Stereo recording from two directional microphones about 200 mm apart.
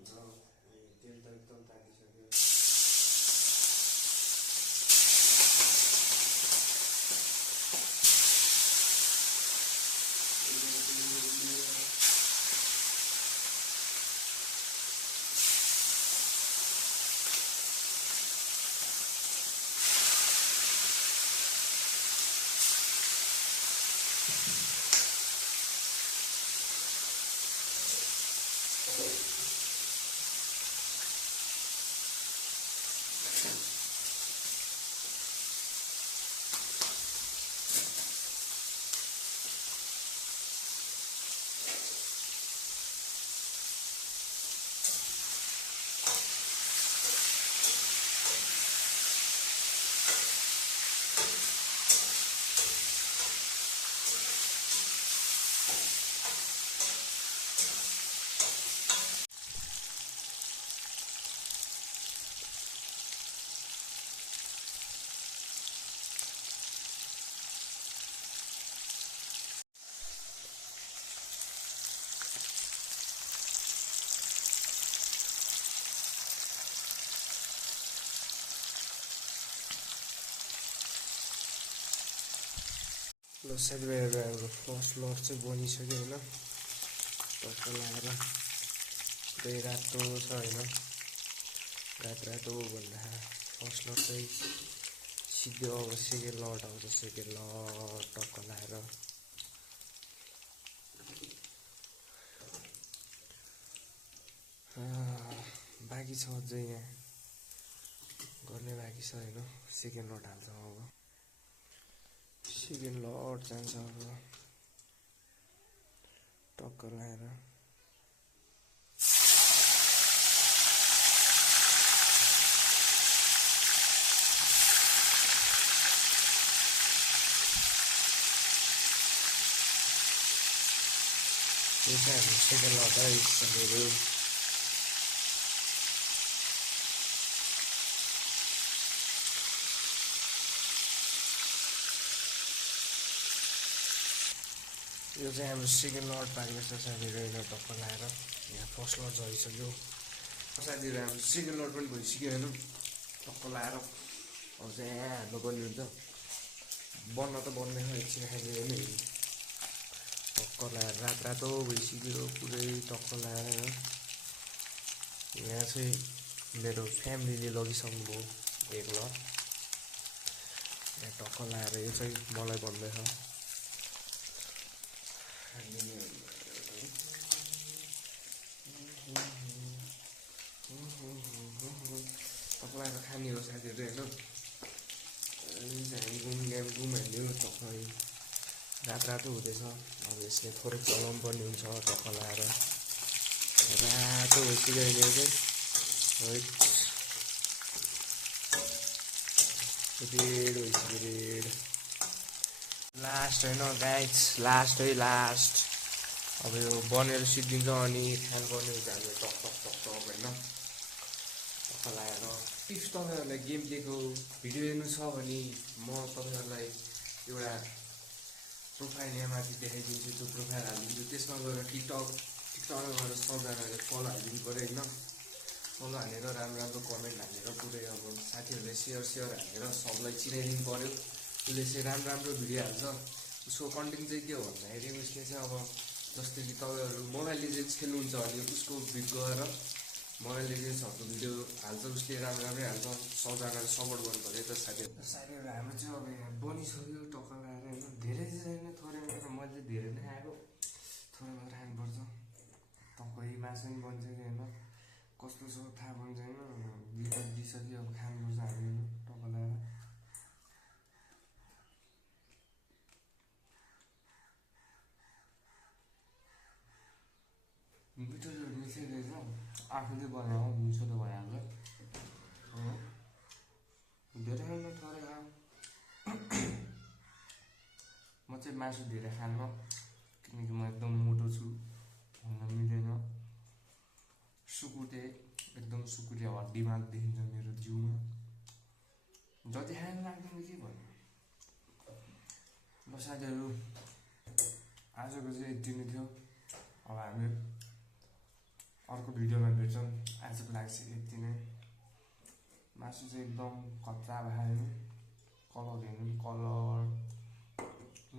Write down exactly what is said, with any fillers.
તેલ તો એકદમ તાકી શકે. साइडबाट हाम्रो फर्स्ट लट चाहिँ बनिसक्यो होइन. टक्क लगाएर पुरै रातो छ होइन. रातो रातो भन्दा फर्स्ट लट चाहिँ सिधै अब सेकेन्ड लट आउँछ. सेकेन्ड लट टक्क लगाएर बाँकी छ अझै यहाँ गर्ने बाँकी छ होइन. सेकेन्ड लट हाल्छ अब. सेकेन्ड लट जान्छ अब टक्क लगाएर. यो चाहिँ हाम्रो सेकेन्ड लट है. यो चाहिँ हाम्रो सेकेन्ड लट पाकेको छ साथीहरू. टक्क लगाएर यहाँ फर्स्ट लट झरिसक्यो साथीहरू. हाम्रो सेकेन्ड लट पनि भइसक्यो होइन. टक्क लगाएर अझै हेर्नु पर्ने हुन्छ बन्न त बन्ने एकछिन खाइदियो भने टक्क लगाएर रात रातो भइसक्यो पुरै टक्क लगाएर यहाँ चाहिँ मेरो फ्यामिलीले लगिसक्नुभयो एक ल यहाँ टक्क लगाएर यो चाहिँ मलाई भन्दैछ टक्क लगाएर खाने हो साथीहरू होइन हामी घुम ग्याम घुमाइदियो टक्क रात रातो हुँदैछ अब यसले थोरै चलाउनु पर्ने हुन्छ टक्क लगाएर रातो भइसक्यो अहिले चाहिँ रेड भइसक्यो रेड लास्ट होइन गाइज लास्ट है लास्ट अब यो बनेर सिद्धिन्छ अनि खानुपर्ने हुन्छ हामीले टक टक टक टक होइन टक्क लगाएर टिप्स तपाईँहरूलाई गेम प्लेको भिडियो हेर्नु छ भने म तपाईँहरूलाई एउटा प्रोफाइल यहाँमाथि देखाइदिन्छु त्यो प्रोफाइल हालिदिन्छु त्यसमा गएर टिकटक टिकटकमा गएर सबजनाले फलो हालिदिनु पऱ्यो होइन फलो हालेर राम्रो राम्रो कमेन्ट हालेर पुरै अब साथीहरूलाई सेयर सेयर हालेर सबलाई चिनाइदिनु पऱ्यो उसले चाहिँ राम्रो राम्रो भिडियो हाल्छ उसको कन्टेन्ट चाहिँ के हो भन्दाखेरि उसले चाहिँ अब जस्तै कि तपाईँहरू मोबाइल लिजेन्ड्स खेल्नुहुन्छ भने उसको भिड गएर मोबाइल लिजेन्ड्सहरूको भिडियो हाल्छ उसले राम्रो राम्रै हाल्छ सबजनाले सपोर्ट गर्नु पऱ्यो त साथीहरू साथीहरू हाम्रो चाहिँ अब यहाँ बनिसक्यो टक्क लगाएर होइन धेरै चाहिँ छैन थोरै मात्र मैले धेरै नै आएको थोरै मात्र खानुपर्छ टक्कै मासु पनि बन्छ कि होइन कस्तो छ थाहा पनि छैन भिडियो दिइसक्यो अब खानुपर्छ हामी टक्क लगाएर मिठो मिठै रहेछ आफूले बनाएर मिठो त भइहाल्छ धेरै नै थोरै खाऊ म चाहिँ मासु धेरै खान्न किनकि म एकदम मोटो छु भन्न मिल्दैन सुकुटे एकदम सुकुटे हड्डीमा देखिन्छ मेरो जिउमा जति खानु लाग्दैन के भन्नु ल साथीहरू आजको चाहिँ यति नै थियो अब हामी अर्को भिडियोमा भेट्छौँ आजको लागि चाहिँ यति नै मासु चाहिँ एकदम कच्चा भयो कलर हेर्नु कलर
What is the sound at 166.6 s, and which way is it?
Speech, 10° right (ahead or behind).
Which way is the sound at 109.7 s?
10° left (ahead or behind).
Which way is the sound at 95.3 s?
10° left (ahead or behind).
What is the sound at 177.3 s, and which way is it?
Frying, 20° left (ahead or behind).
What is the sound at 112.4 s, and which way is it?
Speech, 5° left (ahead or behind).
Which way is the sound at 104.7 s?
Centre (ahead or behind).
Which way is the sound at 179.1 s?
30° left (ahead or behind).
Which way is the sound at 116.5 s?
10° left (ahead or behind).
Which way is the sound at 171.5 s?
5° left (ahead or behind).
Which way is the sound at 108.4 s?
Centre (ahead or behind).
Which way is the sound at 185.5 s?
Centre (ahead or behind).